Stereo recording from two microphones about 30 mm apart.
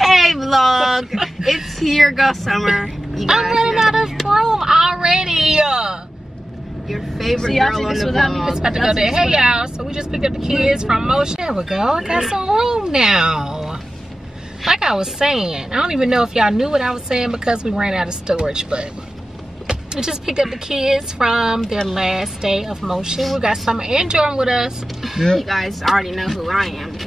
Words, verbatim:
Hey vlog, it's here go summer. You guys I'm running out of room already. Your favorite See, girl on the vlog. Me, about to go there. Hey y'all, so we just picked up the kids from Motion. There we go, I got some room now. Like I was saying, I don't even know if y'all knew what I was saying because we ran out of storage, but we just picked up the kids from their last day of Motion. We got Summer and Jordan with us. Yep. You guys already know who I am.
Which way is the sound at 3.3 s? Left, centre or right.
Centre.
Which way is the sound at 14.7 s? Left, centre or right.
Centre.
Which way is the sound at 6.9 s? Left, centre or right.
Centre.